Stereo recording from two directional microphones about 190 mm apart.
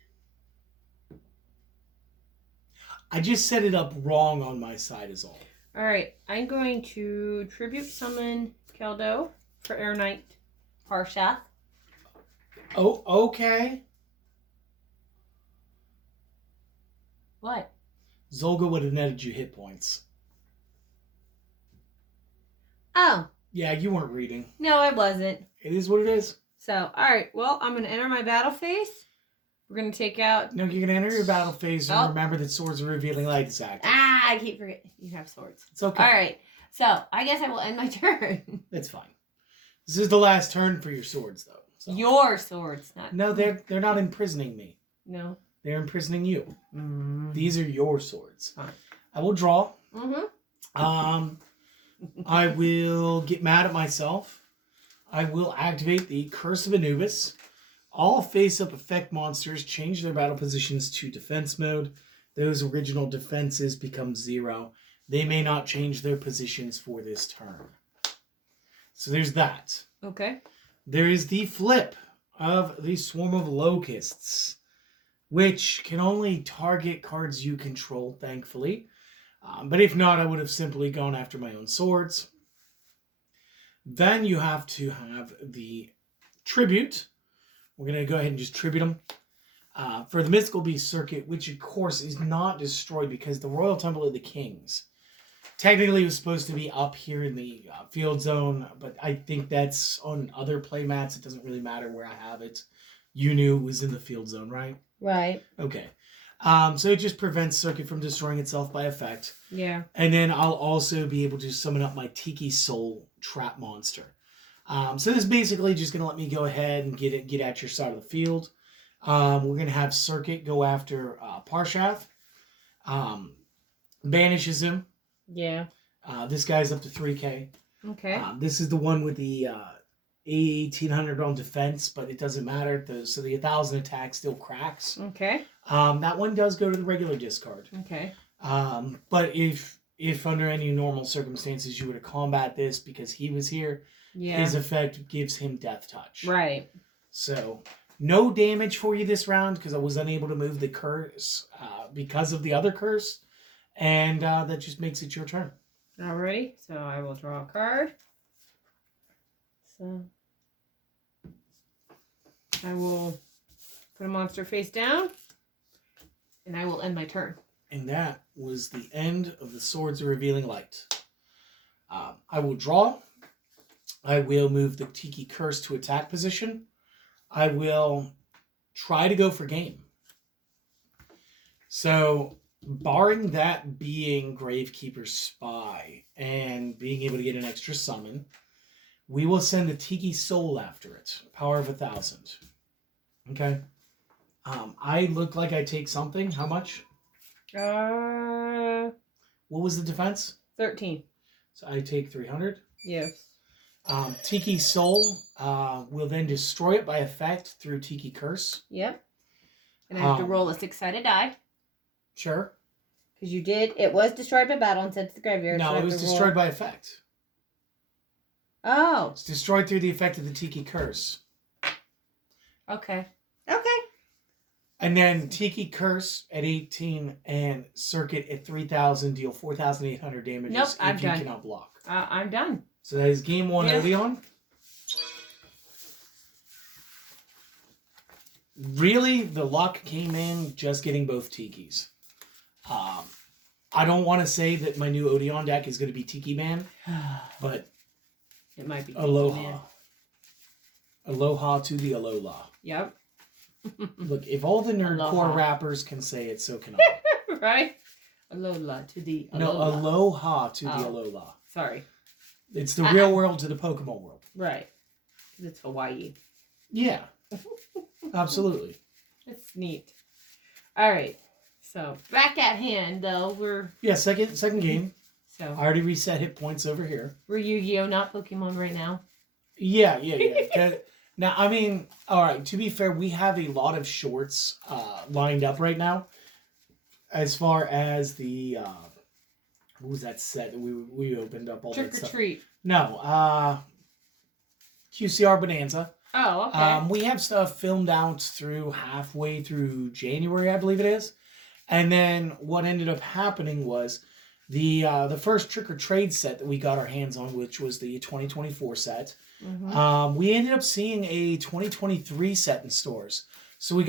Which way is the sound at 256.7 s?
35° left (ahead or behind).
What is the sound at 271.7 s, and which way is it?
Speech, 35° left (ahead or behind).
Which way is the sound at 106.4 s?
30° right (ahead or behind).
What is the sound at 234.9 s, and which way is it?
Music, 5° right (ahead or behind).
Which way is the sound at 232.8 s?
25° right (ahead or behind).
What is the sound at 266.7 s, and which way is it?
Speech, 30° right (ahead or behind).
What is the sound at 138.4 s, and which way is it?
Speech, 25° right (ahead or behind).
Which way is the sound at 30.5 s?
35° right (ahead or behind).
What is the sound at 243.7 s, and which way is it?
Speech, 30° right (ahead or behind).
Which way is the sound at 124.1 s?
35° right (ahead or behind).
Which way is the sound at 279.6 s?
25° right (ahead or behind).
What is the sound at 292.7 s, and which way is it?
Speech, 25° right (ahead or behind).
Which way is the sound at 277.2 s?
35° left (ahead or behind).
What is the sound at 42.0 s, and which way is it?
Speech, 30° left (ahead or behind).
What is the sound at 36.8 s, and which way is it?
Speech, 35° left (ahead or behind).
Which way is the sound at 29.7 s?
30° left (ahead or behind).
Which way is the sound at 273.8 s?
30° right (ahead or behind).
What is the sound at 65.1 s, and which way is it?
Speech, 35° right (ahead or behind).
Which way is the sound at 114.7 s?
30° right (ahead or behind).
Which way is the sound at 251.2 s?
25° right (ahead or behind).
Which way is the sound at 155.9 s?
35° left (ahead or behind).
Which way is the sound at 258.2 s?
35° left (ahead or behind).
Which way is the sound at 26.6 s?
20° left (ahead or behind).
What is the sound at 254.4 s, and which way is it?
Speech, 25° right (ahead or behind).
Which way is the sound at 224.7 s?
35° right (ahead or behind).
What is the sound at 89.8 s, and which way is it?
Speech, 35° right (ahead or behind).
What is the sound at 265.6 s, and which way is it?
Speech, 35° left (ahead or behind).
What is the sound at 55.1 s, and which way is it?
Speech, 30° right (ahead or behind).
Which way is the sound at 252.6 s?
35° left (ahead or behind).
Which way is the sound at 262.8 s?
30° right (ahead or behind).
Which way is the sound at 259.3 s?
25° right (ahead or behind).